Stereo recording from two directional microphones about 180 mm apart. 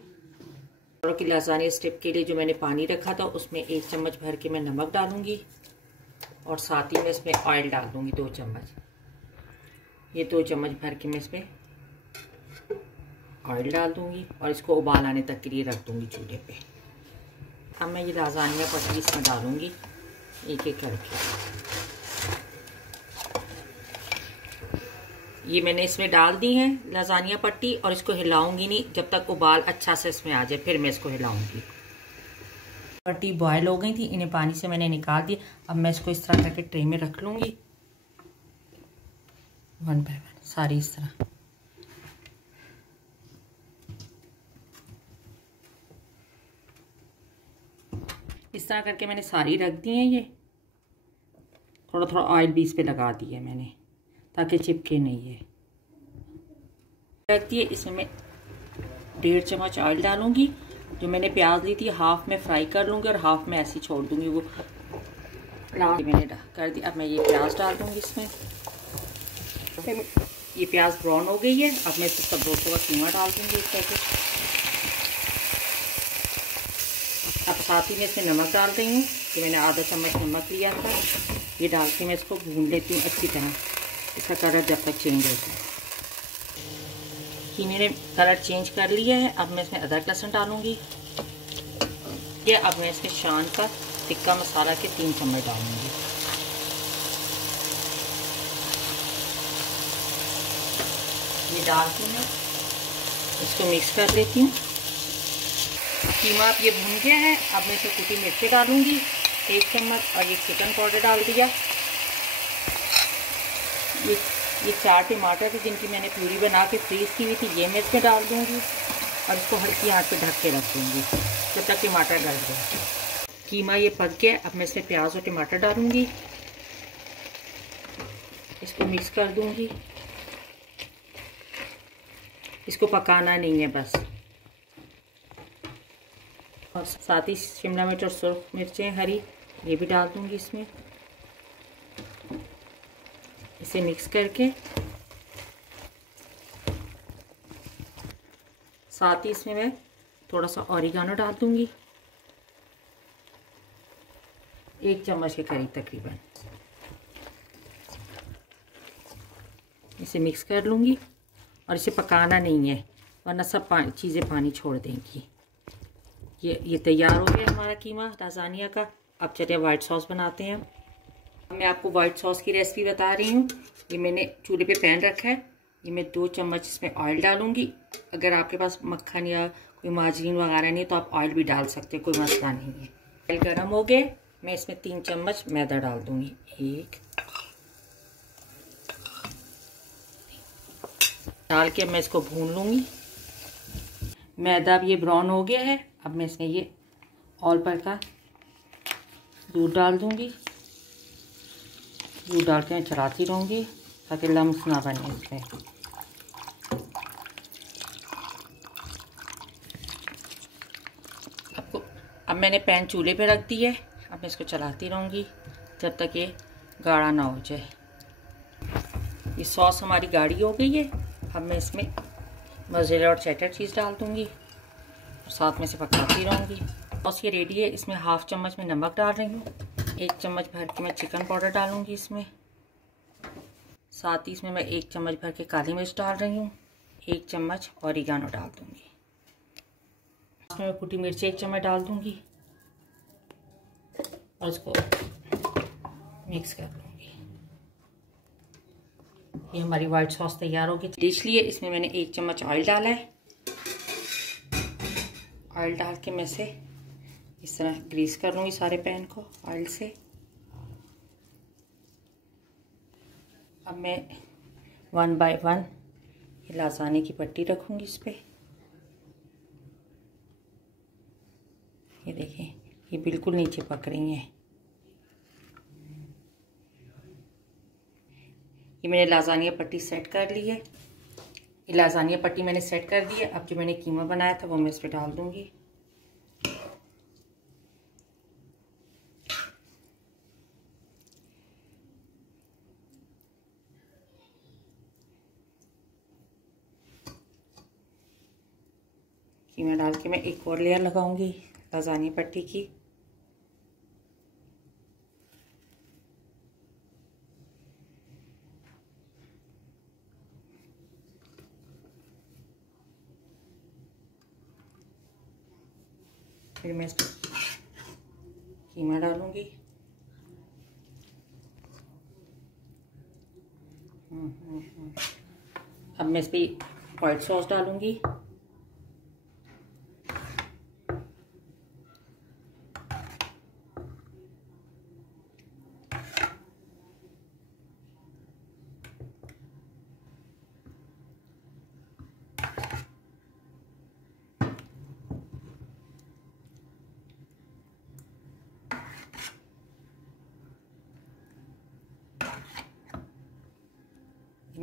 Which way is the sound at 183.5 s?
35° right (ahead or behind).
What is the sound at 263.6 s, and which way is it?
A woman's voice, 45° right (ahead or behind).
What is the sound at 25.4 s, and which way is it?
Speech, 40° right (ahead or behind).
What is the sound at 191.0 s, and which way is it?
Dishes, 35° right (ahead or behind).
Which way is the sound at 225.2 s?
35° right (ahead or behind).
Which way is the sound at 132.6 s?
50° right (ahead or behind).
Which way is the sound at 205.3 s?
20° right (ahead or behind).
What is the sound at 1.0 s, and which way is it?
A woman's voice, 45° right (ahead or behind).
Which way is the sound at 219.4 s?
40° right (ahead or behind).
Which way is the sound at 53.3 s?
90° right.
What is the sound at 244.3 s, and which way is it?
Speech, 40° right (ahead or behind).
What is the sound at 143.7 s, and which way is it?
Speech, 50° right (ahead or behind).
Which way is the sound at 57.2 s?
40° right (ahead or behind).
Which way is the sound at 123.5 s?
50° right (ahead or behind).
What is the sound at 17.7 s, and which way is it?
A woman's voice, 40° right (ahead or behind).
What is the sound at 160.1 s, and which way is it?
Speech, 50° left (ahead or behind).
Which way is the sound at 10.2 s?
50° right (ahead or behind).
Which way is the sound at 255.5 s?
45° right (ahead or behind).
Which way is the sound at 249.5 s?
35° right (ahead or behind).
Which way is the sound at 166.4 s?
50° left (ahead or behind).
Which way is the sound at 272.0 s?
45° right (ahead or behind).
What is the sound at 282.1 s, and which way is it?
A woman's voice, 55° right (ahead or behind).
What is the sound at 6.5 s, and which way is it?
A woman's voice, 50° right (ahead or behind).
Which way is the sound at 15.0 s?
35° right (ahead or behind).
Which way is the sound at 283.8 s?
55° right (ahead or behind).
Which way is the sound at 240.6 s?
40° right (ahead or behind).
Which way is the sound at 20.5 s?
35° right (ahead or behind).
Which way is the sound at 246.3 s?
45° right (ahead or behind).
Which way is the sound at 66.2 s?
25° right (ahead or behind).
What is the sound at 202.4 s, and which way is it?
Speech, 15° right (ahead or behind).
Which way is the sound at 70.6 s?
50° right (ahead or behind).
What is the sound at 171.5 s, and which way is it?
Speech, 45° right (ahead or behind).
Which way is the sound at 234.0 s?
30° right (ahead or behind).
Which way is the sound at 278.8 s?
50° right (ahead or behind).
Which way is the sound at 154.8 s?
75° left (ahead or behind).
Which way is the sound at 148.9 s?
65° left (ahead or behind).